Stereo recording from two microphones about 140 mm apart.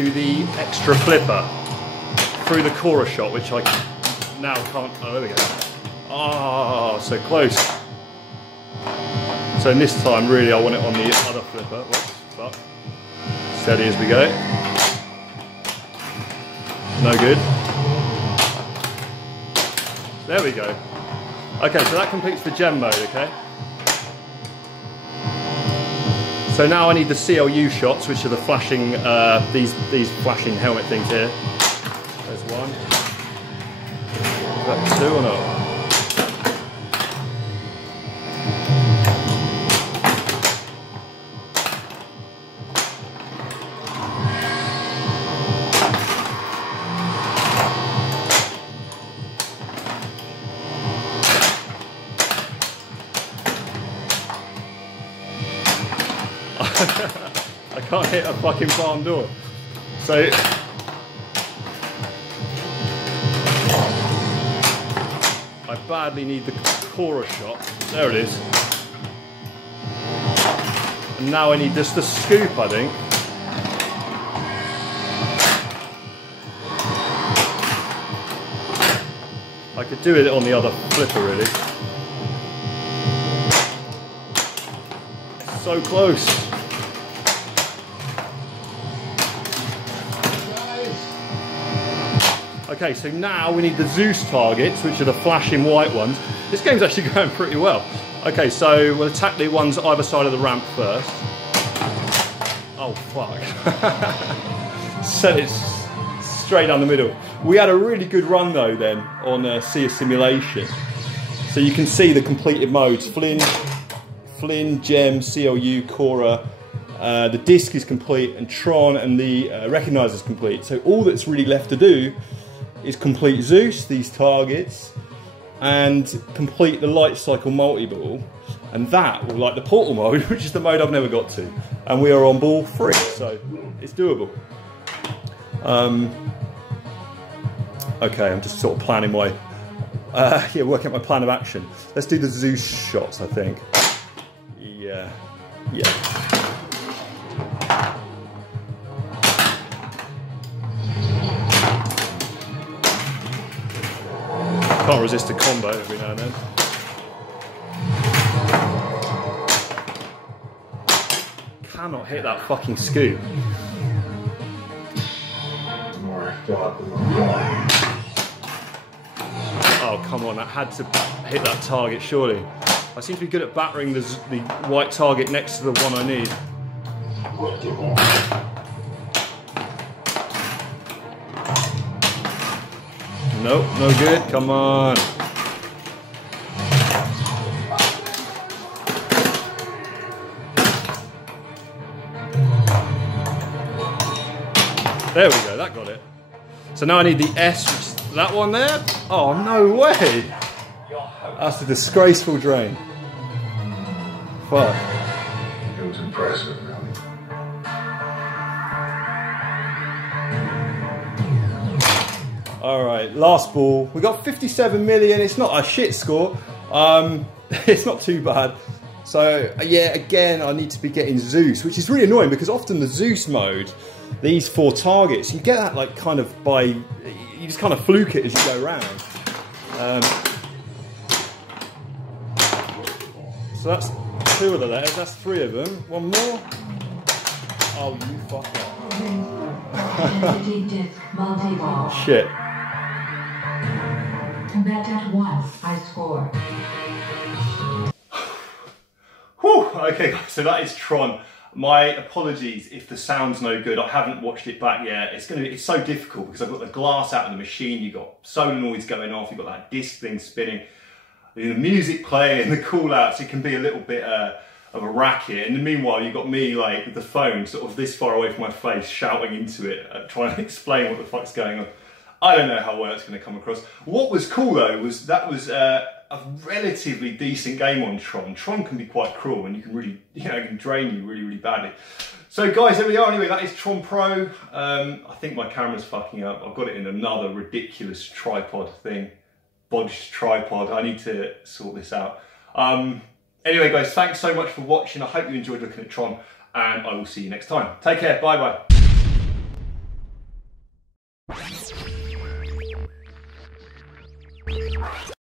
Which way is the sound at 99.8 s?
5° right (ahead or behind).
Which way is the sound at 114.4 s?
35° right (ahead or behind).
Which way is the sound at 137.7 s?
15° right (ahead or behind).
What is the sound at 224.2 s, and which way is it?
Speech, 70° right (ahead or behind).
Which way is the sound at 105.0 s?
10° right (ahead or behind).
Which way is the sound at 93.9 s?
10° right (ahead or behind).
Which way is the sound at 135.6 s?
15° right (ahead or behind).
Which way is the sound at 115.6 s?
50° right (ahead or behind).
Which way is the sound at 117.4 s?
80° right.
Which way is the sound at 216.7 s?
10° right (ahead or behind).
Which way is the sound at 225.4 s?
30° right (ahead or behind).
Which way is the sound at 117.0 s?
65° right (ahead or behind).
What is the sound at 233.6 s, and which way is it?
Speech, 20° right (ahead or behind).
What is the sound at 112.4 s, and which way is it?
Speech, 30° right (ahead or behind).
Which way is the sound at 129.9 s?
15° right (ahead or behind).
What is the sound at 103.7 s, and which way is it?
A man's voice, 5° right (ahead or behind).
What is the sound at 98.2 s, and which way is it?
A man's voice, centre (ahead or behind).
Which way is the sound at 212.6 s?
15° right (ahead or behind).